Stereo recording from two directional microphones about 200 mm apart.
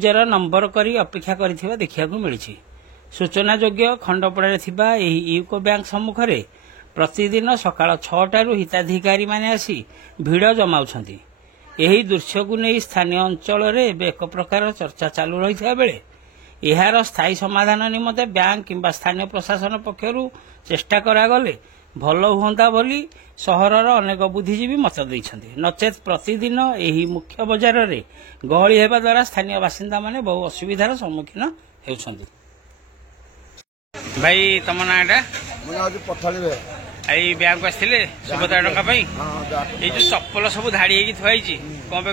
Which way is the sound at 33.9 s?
Centre (ahead or behind).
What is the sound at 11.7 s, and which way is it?
A man's voice, 50° right (ahead or behind).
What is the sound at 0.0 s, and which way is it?
A man's voice, 45° right (ahead or behind).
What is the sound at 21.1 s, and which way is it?
A man's voice, 50° right (ahead or behind).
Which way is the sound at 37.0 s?
Centre (ahead or behind).